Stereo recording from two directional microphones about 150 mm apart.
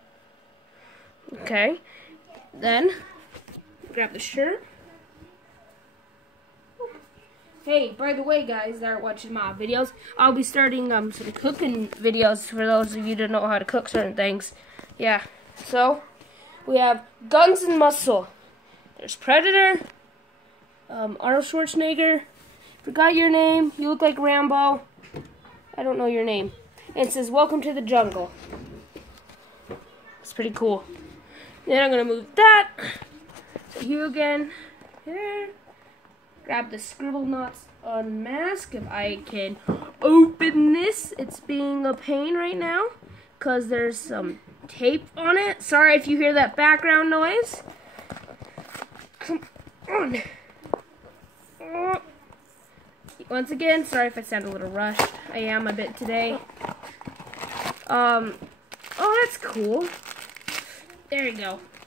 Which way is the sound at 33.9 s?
10° right (ahead or behind).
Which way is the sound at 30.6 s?
Centre (ahead or behind).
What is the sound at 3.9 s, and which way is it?
Speech, 50° right (ahead or behind).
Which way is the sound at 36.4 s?
5° right (ahead or behind).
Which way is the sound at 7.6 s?
35° right (ahead or behind).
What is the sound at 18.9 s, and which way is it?
Speech, 20° right (ahead or behind).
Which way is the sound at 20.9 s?
30° right (ahead or behind).